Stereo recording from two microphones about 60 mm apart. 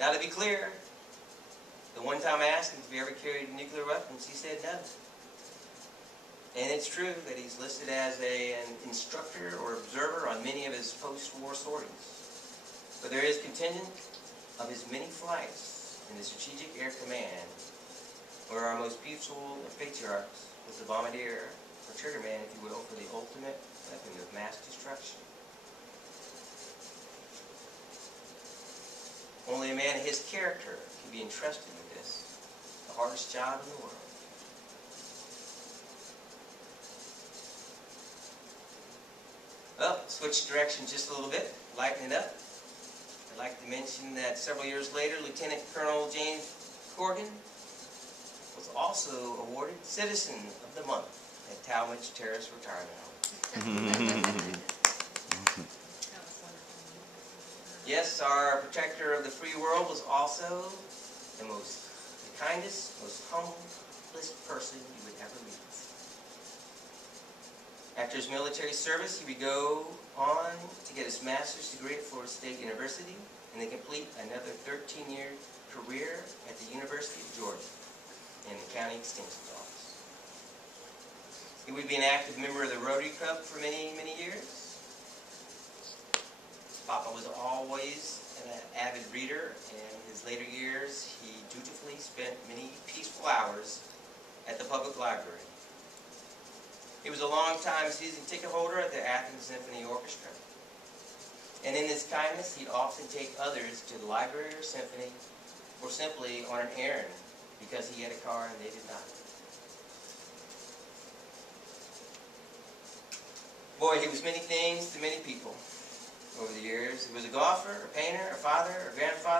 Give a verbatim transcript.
Now, to be clear, the one time I asked him if he ever carried nuclear weapons, he said no. And it's true that he's listed as a, an instructor or observer on many of his post-war sorties. But there is contingent of his many flights in the Strategic Air Command, where our most peaceful of patriarchs was the bombardier, or triggerman, if you will, for the ultimate weapon of mass destruction. Only a man of his character can be entrusted with this, the hardest job in the world. Well, switch directions just a little bit, lighten it up. I'd like to mention that several years later, Lieutenant Colonel James Corrigan was also awarded Citizen of the Month at Talmadge Terrace Retirement Home. Yes, our protector of the free world was also the most, the kindest, most humblest person you would ever meet. After his military service, he would go on to get his master's degree at Florida State University and then complete another thirteen year career at the University of Georgia in the County Extension's office. He would be an active member of the Rotary Club for many, many years. Papa was always an avid reader, and in his later years, he dutifully spent many peaceful hours at the public library. He was a long-time season ticket holder at the Athens Symphony Orchestra. And in his kindness, he'd often take others to the library or symphony, or simply on an errand, because he had a car and they did not. Boy, he was many things to many people over the years. He was a golfer, a painter, a father, a grandfather.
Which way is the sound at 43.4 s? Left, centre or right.
Centre.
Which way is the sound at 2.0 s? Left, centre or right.
Centre.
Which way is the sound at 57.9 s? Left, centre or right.
Centre.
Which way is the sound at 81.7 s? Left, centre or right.
Centre.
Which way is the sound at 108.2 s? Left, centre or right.
Centre.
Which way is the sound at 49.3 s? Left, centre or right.
Centre.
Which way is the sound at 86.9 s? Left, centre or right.
Centre.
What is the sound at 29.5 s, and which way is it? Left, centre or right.
Speech, centre.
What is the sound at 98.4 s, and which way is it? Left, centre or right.
Speech, centre.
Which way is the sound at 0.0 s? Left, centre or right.
Centre.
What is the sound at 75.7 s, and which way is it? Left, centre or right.
Speech, centre.